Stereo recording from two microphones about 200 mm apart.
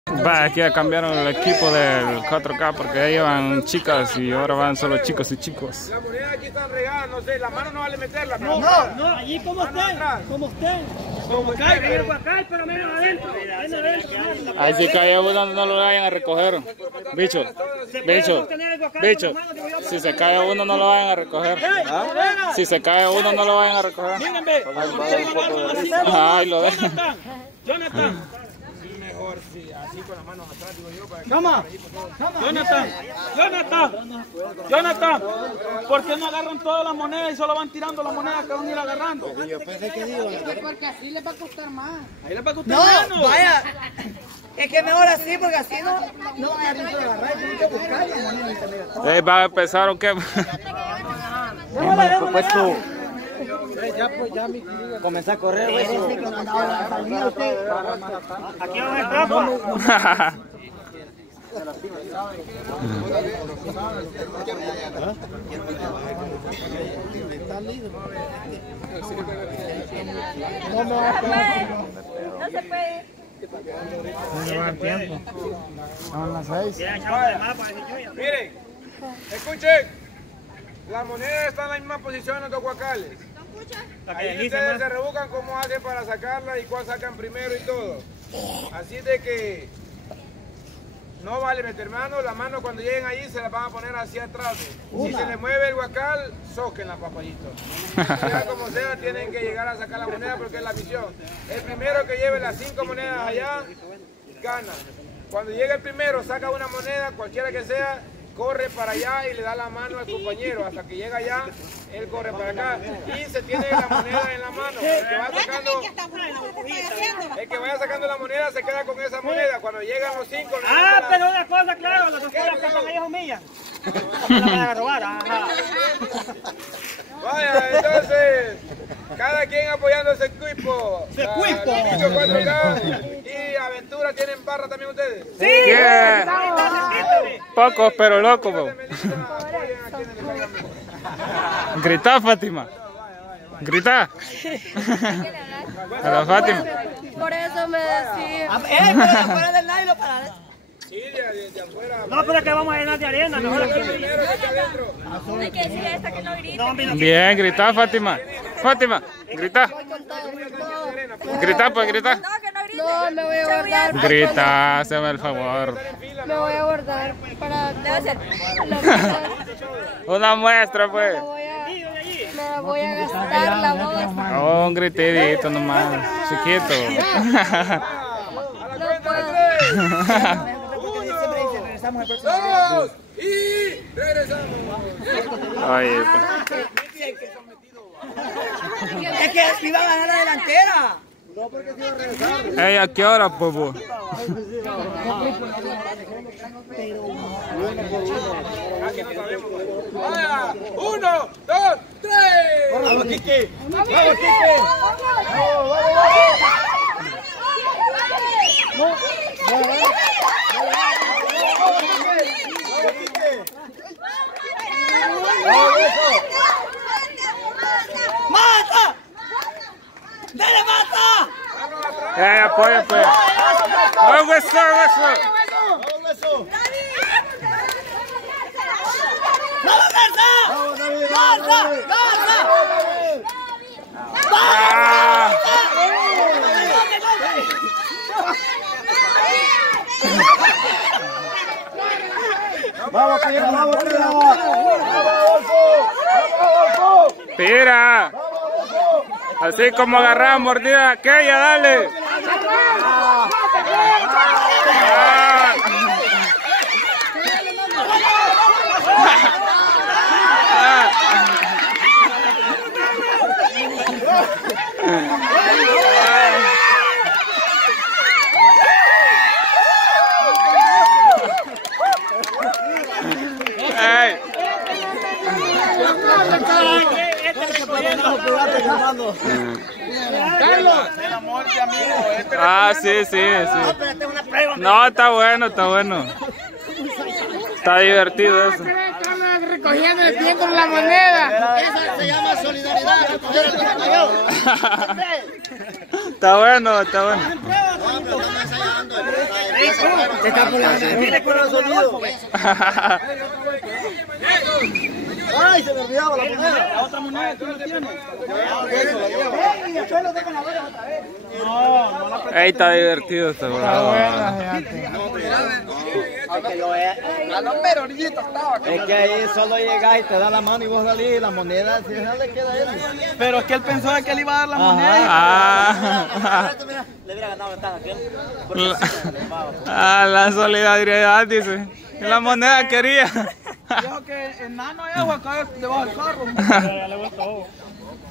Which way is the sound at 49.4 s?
Centre (ahead or behind).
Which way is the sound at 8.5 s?
40° left (ahead or behind).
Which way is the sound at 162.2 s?
15° right (ahead or behind).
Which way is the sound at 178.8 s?
Centre (ahead or behind).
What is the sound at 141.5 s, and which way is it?
Speech, 15° left (ahead or behind).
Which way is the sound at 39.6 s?
40° right (ahead or behind).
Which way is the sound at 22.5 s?
35° right (ahead or behind).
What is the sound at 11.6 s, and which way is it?
A man's voice, 60° left (ahead or behind).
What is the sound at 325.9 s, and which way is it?
A man's voice, 10° right (ahead or behind).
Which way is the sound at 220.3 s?
30° left (ahead or behind).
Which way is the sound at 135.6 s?
15° right (ahead or behind).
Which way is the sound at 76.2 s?
15° right (ahead or behind).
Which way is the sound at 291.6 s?
60° left (ahead or behind).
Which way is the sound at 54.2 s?
35° left (ahead or behind).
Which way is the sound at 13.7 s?
30° left (ahead or behind).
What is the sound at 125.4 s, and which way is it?
Speech, 55° right (ahead or behind).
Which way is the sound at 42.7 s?
45° left (ahead or behind).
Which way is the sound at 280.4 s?
60° right (ahead or behind).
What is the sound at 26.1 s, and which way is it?
A man's voice, 30° right (ahead or behind).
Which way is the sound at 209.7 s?
15° right (ahead or behind).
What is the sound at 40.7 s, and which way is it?
Speech, 25° right (ahead or behind).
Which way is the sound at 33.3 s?
60° left (ahead or behind).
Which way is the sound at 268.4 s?
55° left (ahead or behind).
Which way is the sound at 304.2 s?
55° right (ahead or behind).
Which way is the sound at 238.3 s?
55° right (ahead or behind).